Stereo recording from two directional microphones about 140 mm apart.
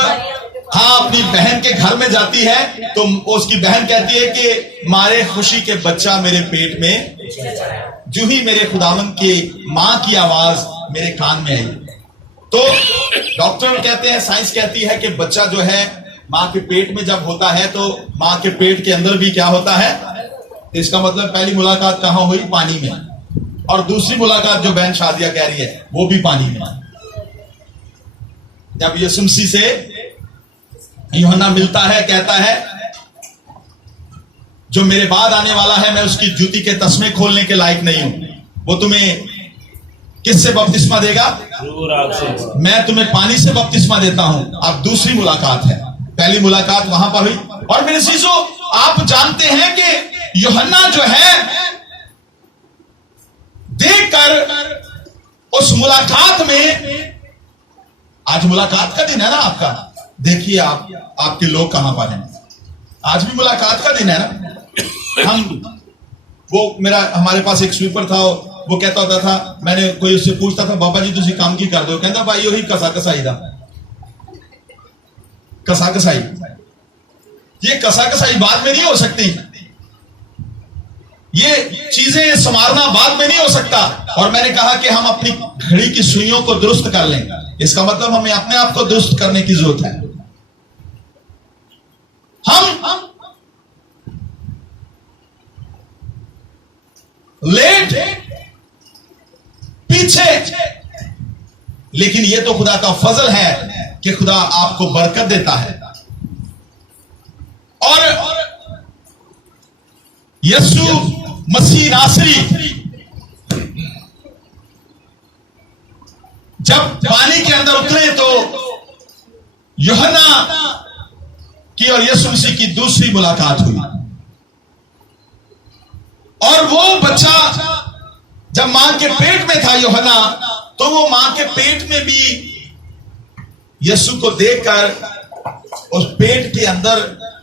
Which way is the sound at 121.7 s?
30° right (ahead or behind).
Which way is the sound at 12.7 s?
55° right (ahead or behind).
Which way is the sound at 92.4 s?
35° right (ahead or behind).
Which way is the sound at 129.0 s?
30° right (ahead or behind).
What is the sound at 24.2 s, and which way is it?
Speech, 35° right (ahead or behind).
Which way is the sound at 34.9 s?
30° right (ahead or behind).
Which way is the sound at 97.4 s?
35° right (ahead or behind).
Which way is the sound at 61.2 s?
35° right (ahead or behind).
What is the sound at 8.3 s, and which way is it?
Speech, 35° right (ahead or behind).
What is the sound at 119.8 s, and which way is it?
A man's voice, 30° right (ahead or behind).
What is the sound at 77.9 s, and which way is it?
Speech, 35° right (ahead or behind).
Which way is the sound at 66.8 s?
35° right (ahead or behind).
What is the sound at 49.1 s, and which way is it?
A man's voice, 35° right (ahead or behind).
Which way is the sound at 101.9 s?
35° right (ahead or behind).